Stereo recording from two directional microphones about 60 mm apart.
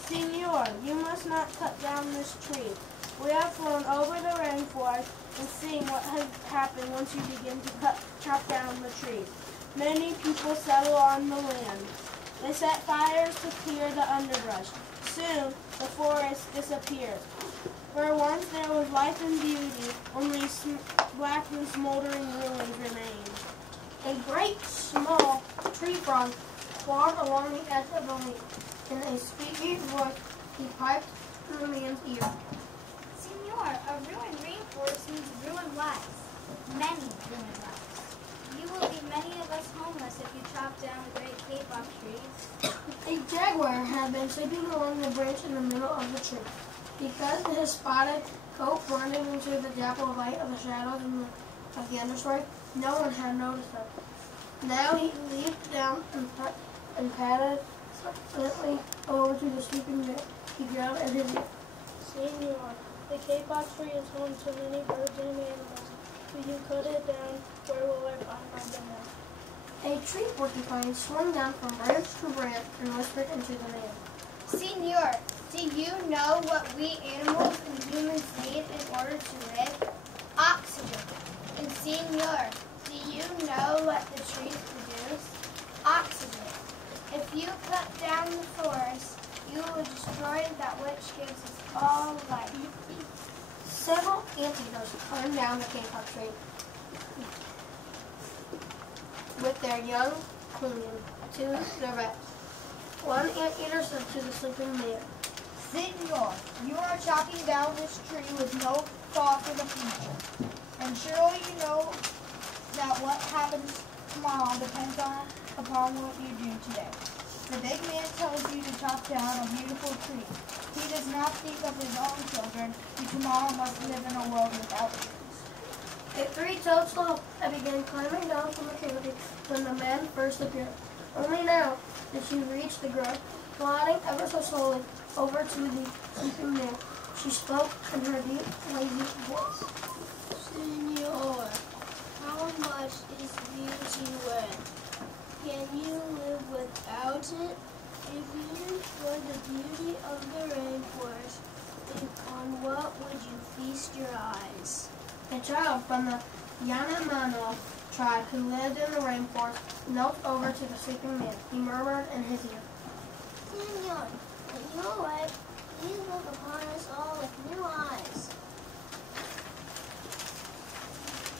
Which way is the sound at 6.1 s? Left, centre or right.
Centre.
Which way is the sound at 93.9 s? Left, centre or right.
Left.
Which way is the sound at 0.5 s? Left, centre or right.
Centre.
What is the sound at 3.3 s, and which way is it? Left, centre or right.
Speech, centre.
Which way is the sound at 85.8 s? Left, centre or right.
Centre.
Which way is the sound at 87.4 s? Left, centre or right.
Centre.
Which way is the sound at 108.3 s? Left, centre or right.
Centre.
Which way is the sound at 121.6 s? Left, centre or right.
Centre.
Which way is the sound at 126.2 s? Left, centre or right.
Centre.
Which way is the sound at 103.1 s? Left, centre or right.
Centre.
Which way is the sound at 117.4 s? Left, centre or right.
Centre.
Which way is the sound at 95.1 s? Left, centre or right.
Left.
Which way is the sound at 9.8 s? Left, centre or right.
Centre.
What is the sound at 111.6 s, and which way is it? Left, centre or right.
A child's voice, centre.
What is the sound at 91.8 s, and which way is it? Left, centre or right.
A child's voice, centre.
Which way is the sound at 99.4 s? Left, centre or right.
Centre.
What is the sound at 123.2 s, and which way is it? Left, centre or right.
Speech, centre.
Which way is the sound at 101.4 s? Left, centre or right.
Centre.